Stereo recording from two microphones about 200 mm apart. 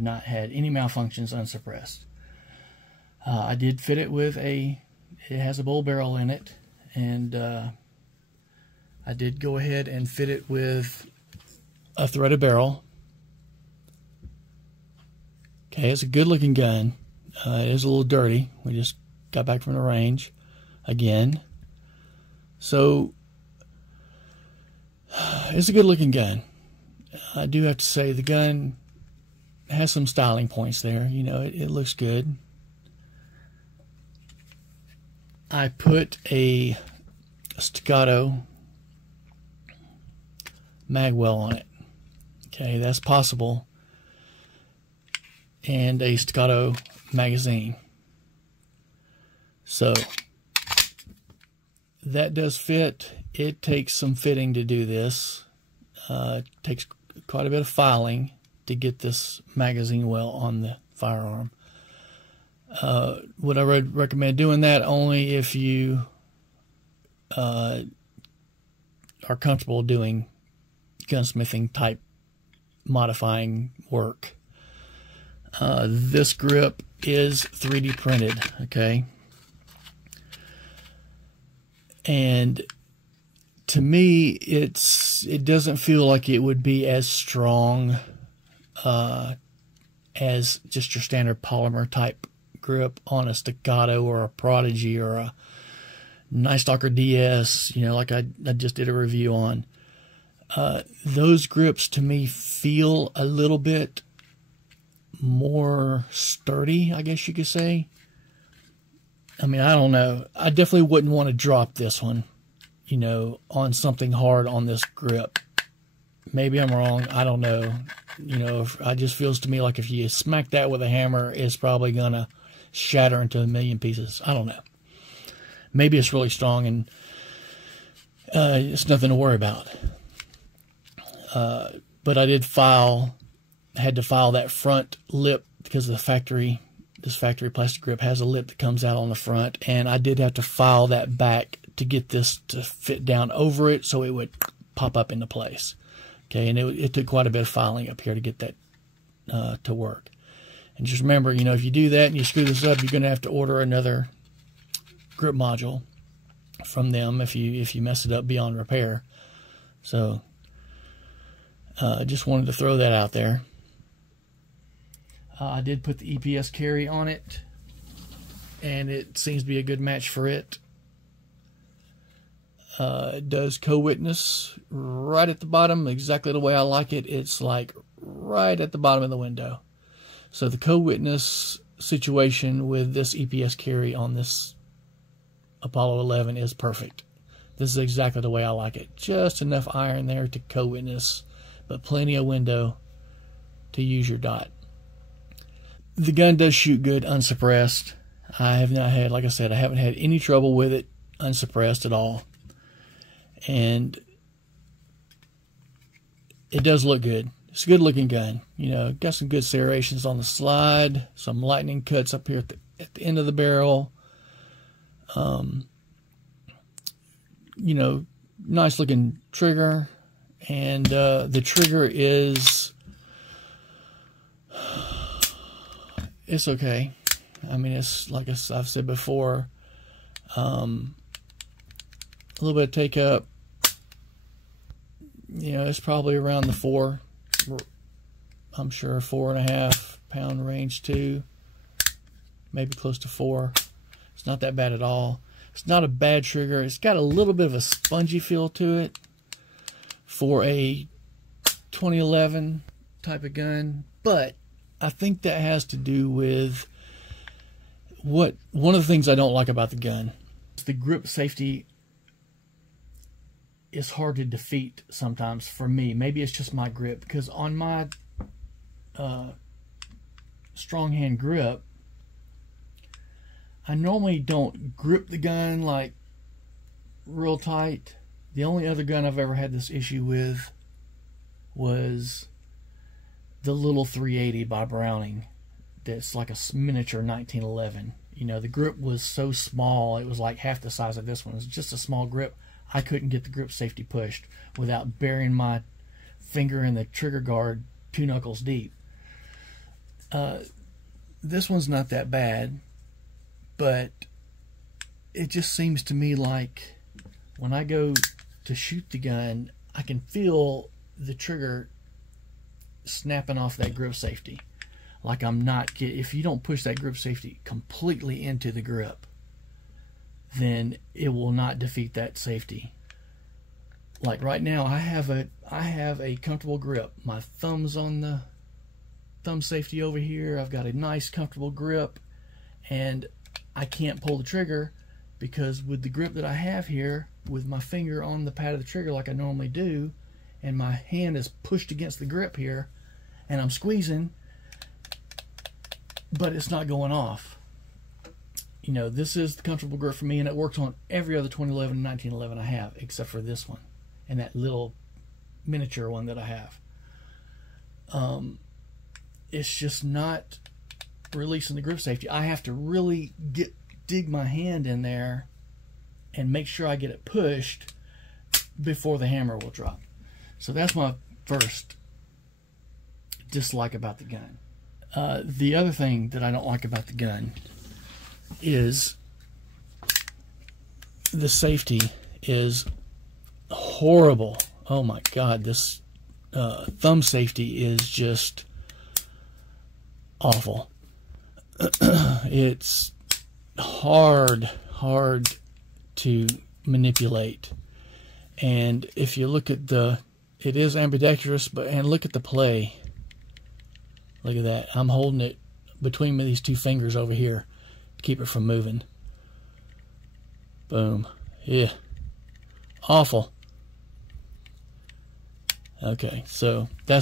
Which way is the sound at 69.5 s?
35° right (ahead or behind).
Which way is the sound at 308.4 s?
45° right (ahead or behind).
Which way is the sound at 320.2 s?
45° right (ahead or behind).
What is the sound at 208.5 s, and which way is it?
Speech, 35° right (ahead or behind).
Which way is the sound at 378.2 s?
40° right (ahead or behind).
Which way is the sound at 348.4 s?
40° right (ahead or behind).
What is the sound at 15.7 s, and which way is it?
Speech, 35° right (ahead or behind).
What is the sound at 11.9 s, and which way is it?
Speech, 35° right (ahead or behind).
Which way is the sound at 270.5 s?
35° right (ahead or behind).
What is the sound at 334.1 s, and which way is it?
Speech, 45° right (ahead or behind).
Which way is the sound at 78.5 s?
45° right (ahead or behind).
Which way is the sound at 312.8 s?
45° right (ahead or behind).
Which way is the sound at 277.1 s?
40° right (ahead or behind).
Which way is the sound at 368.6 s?
40° right (ahead or behind).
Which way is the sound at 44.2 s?
35° right (ahead or behind).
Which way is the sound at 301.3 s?
50° right (ahead or behind).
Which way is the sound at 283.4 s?
40° right (ahead or behind).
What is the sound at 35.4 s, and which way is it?
Speech, 45° right (ahead or behind).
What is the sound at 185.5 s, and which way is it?
Speech, 30° right (ahead or behind).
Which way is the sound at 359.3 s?
40° right (ahead or behind).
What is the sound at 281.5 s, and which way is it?
Speech, 45° right (ahead or behind).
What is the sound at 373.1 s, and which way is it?
Speech, 40° right (ahead or behind).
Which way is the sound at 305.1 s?
50° right (ahead or behind).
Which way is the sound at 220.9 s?
35° right (ahead or behind).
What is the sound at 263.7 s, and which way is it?
Speech, 40° right (ahead or behind).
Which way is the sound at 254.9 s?
35° right (ahead or behind).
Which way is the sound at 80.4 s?
40° right (ahead or behind).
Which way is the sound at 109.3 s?
45° right (ahead or behind).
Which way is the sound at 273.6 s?
40° right (ahead or behind).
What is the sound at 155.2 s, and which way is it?
Speech, 35° right (ahead or behind).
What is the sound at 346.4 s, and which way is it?
Speech, 40° right (ahead or behind).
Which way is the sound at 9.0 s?
50° right (ahead or behind).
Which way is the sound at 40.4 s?
35° right (ahead or behind).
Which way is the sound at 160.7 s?
35° right (ahead or behind).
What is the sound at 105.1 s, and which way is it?
Speech, 35° right (ahead or behind).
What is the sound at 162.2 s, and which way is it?
Speech, 35° right (ahead or behind).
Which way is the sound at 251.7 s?
35° right (ahead or behind).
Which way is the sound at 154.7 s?
35° right (ahead or behind).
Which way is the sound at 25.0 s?
35° right (ahead or behind).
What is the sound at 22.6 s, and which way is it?
Speech, 30° right (ahead or behind).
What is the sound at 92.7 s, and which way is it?
Speech, 35° right (ahead or behind).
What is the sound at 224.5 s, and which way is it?
Wheeze, 35° right (ahead or behind).